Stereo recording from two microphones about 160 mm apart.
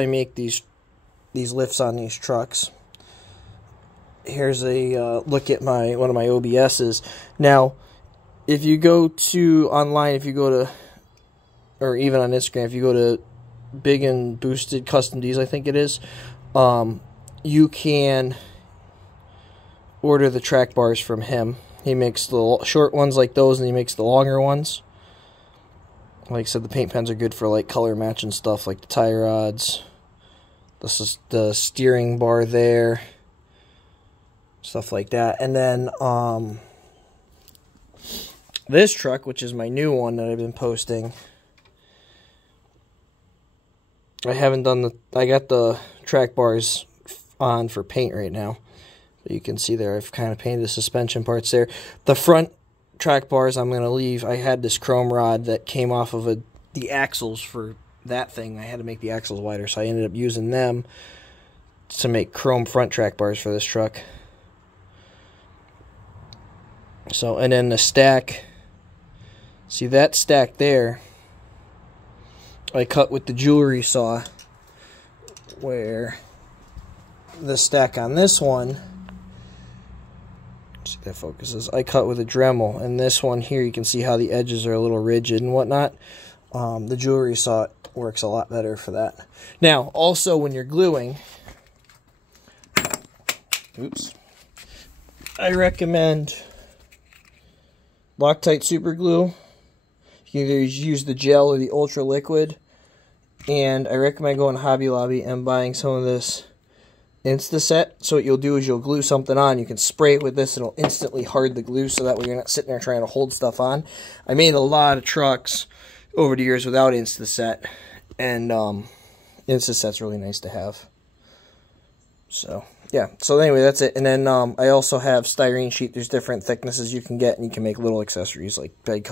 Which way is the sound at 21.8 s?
5° left (ahead or behind).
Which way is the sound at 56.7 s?
15° left (ahead or behind).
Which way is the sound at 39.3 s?
5° left (ahead or behind).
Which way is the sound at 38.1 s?
10° left (ahead or behind).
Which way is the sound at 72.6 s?
Centre (ahead or behind).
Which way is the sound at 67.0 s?
10° left (ahead or behind).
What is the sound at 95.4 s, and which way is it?
Speech, centre (ahead or behind).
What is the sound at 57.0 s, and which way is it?
Speech, centre (ahead or behind).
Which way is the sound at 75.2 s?
15° left (ahead or behind).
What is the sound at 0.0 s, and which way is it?
Speech, 5° left (ahead or behind).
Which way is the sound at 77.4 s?
25° left (ahead or behind).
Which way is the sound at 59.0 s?
15° left (ahead or behind).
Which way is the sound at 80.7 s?
15° left (ahead or behind).